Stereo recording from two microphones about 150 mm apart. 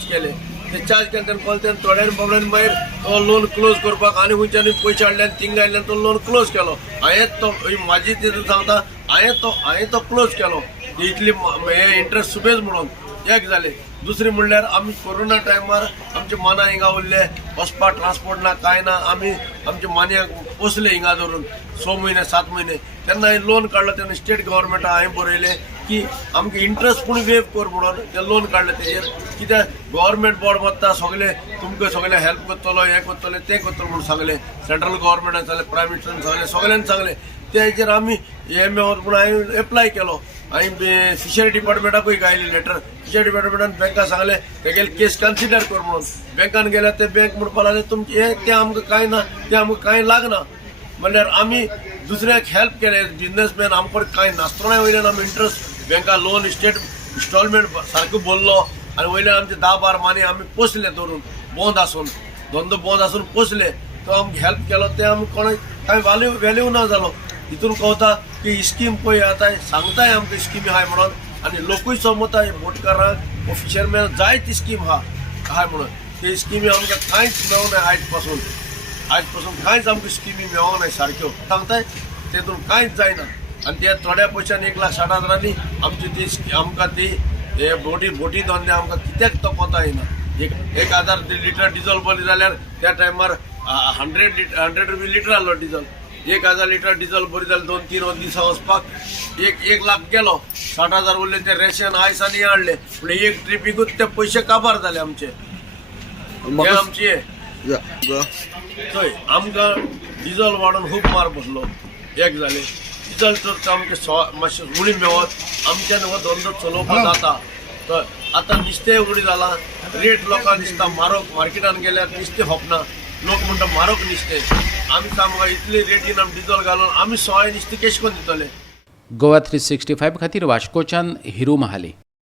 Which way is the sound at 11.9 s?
30° right (ahead or behind).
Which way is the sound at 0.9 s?
30° right (ahead or behind).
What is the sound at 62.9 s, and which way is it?
A man's voice, 30° right (ahead or behind).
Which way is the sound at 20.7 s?
30° right (ahead or behind).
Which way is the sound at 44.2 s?
30° right (ahead or behind).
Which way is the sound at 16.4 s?
30° right (ahead or behind).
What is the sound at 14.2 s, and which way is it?
A man's voice, 35° right (ahead or behind).